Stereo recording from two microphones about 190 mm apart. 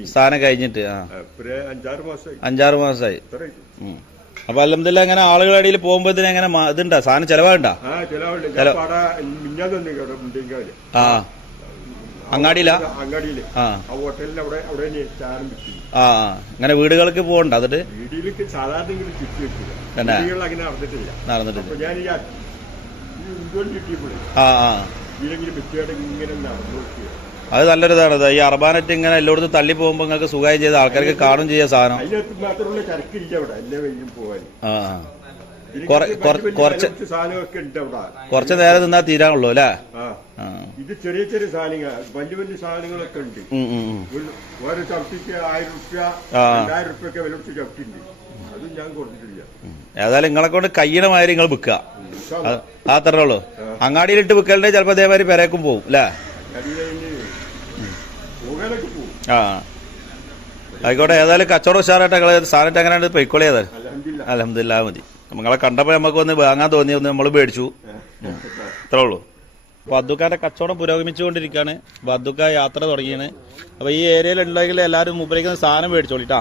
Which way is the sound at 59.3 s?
45° left (ahead or behind).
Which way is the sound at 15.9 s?
50° left (ahead or behind).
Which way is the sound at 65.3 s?
50° left (ahead or behind).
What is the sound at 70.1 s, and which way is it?
A man's voice, 45° left (ahead or behind).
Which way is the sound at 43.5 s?
45° left (ahead or behind).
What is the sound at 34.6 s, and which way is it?
A man's voice, 50° left (ahead or behind).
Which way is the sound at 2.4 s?
60° left (ahead or behind).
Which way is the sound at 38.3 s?
55° left (ahead or behind).